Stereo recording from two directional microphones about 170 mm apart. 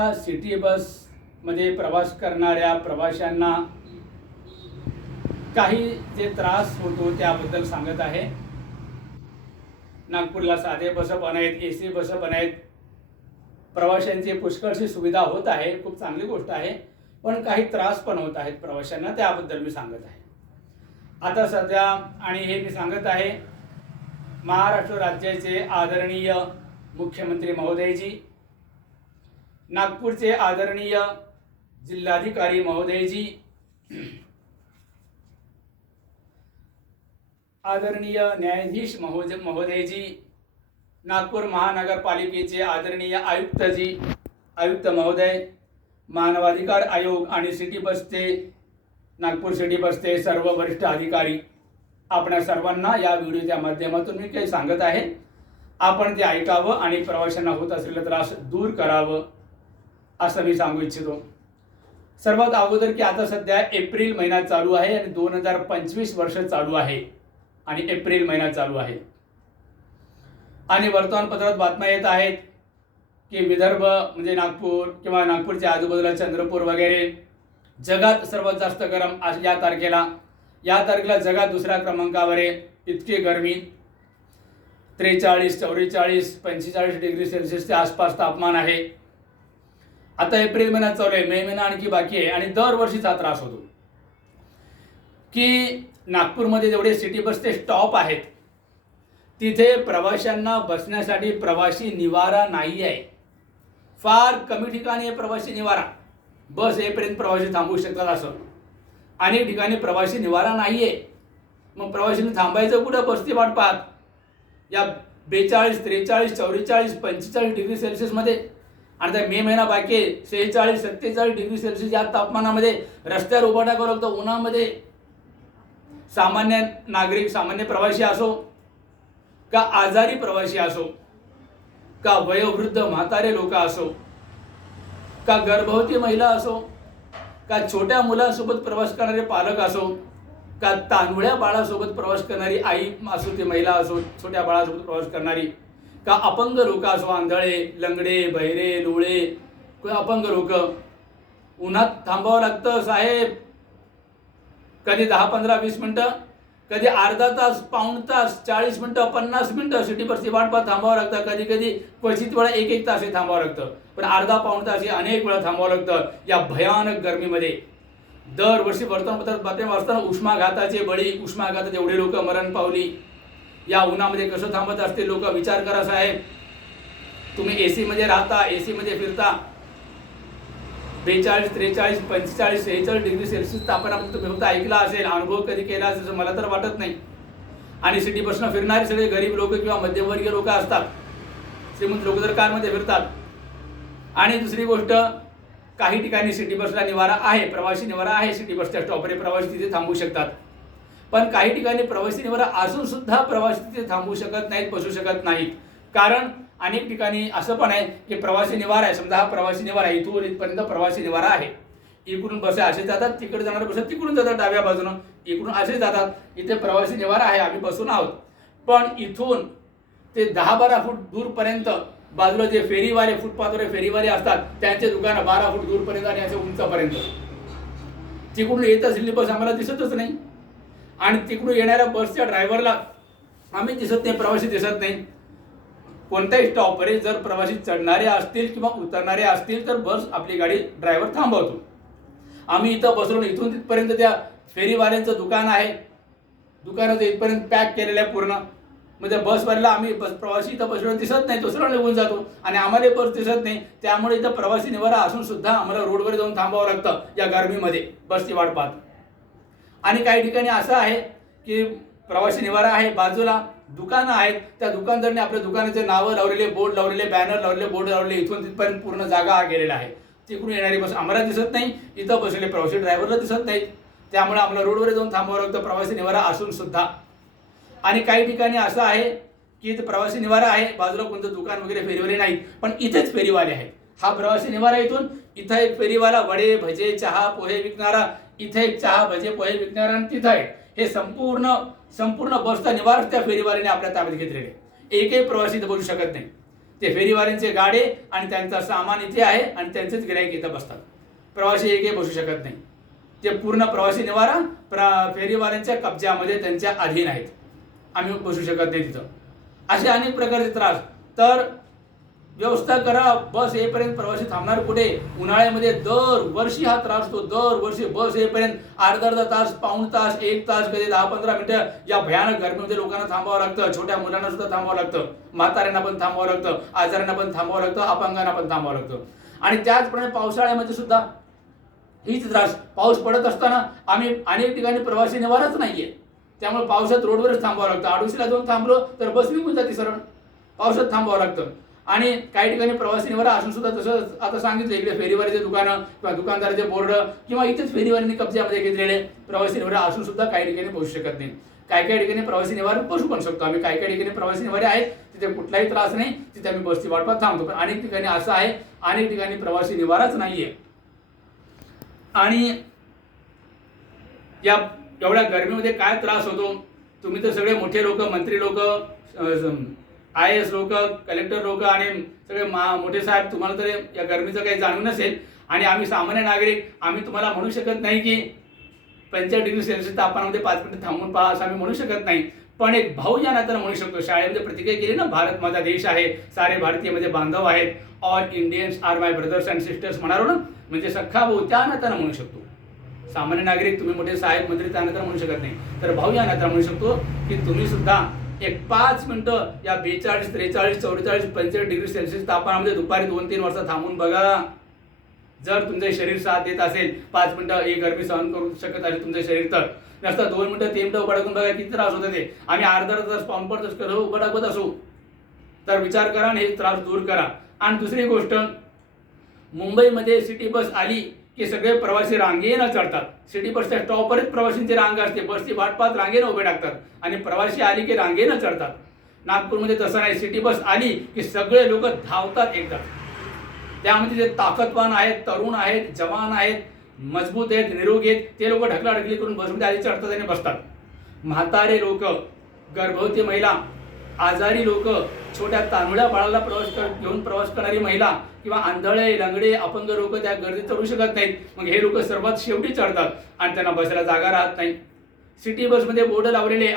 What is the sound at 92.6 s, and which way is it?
Speech, 20° right (ahead or behind).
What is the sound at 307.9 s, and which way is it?
A man's voice, 20° right (ahead or behind).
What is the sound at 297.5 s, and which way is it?
A man's voice, 20° right (ahead or behind).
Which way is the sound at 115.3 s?
20° right (ahead or behind).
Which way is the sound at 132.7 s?
20° right (ahead or behind).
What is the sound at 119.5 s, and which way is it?
Speech, 20° right (ahead or behind).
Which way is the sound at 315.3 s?
20° right (ahead or behind).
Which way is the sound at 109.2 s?
20° right (ahead or behind).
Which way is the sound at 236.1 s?
20° right (ahead or behind).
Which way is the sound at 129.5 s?
15° right (ahead or behind).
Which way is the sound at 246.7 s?
20° right (ahead or behind).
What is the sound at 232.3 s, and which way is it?
Speech, 20° right (ahead or behind).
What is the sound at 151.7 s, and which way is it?
Speech, 15° right (ahead or behind).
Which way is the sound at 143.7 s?
20° right (ahead or behind).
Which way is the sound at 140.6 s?
20° right (ahead or behind).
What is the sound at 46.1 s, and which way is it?
A man's voice, 20° right (ahead or behind).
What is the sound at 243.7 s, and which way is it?
Speech, 20° right (ahead or behind).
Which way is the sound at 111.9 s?
20° right (ahead or behind).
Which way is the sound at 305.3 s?
20° right (ahead or behind).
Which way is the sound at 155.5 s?
15° right (ahead or behind).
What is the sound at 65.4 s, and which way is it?
A man's voice, 20° right (ahead or behind).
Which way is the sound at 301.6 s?
20° right (ahead or behind).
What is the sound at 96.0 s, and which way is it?
Speech, 20° right (ahead or behind).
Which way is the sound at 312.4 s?
15° right (ahead or behind).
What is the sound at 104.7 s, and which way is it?
Speech, 20° right (ahead or behind).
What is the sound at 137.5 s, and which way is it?
Speech, 20° right (ahead or behind).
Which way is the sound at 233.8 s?
20° right (ahead or behind).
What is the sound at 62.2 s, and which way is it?
A man's voice, 25° right (ahead or behind).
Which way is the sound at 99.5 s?
20° right (ahead or behind).